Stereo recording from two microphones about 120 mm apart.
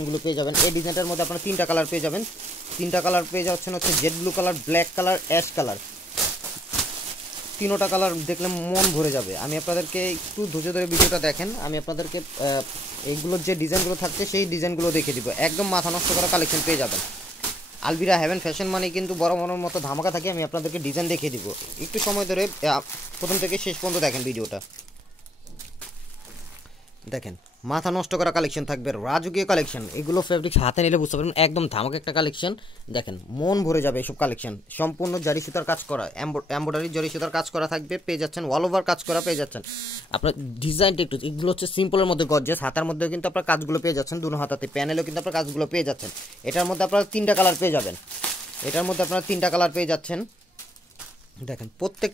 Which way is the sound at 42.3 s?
20° left (ahead or behind).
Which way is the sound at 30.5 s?
60° left (ahead or behind).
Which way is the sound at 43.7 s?
30° left (ahead or behind).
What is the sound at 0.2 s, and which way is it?
Speech, 35° left (ahead or behind).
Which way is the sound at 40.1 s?
55° left (ahead or behind).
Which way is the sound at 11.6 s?
30° left (ahead or behind).